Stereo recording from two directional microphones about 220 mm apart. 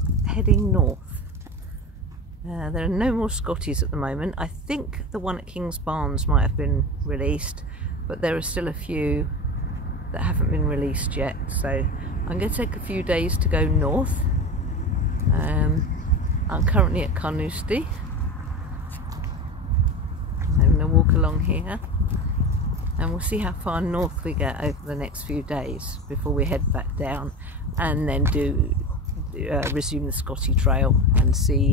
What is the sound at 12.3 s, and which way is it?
Speech, 5° right (ahead or behind).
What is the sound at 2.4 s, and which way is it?
Speech, 5° right (ahead or behind).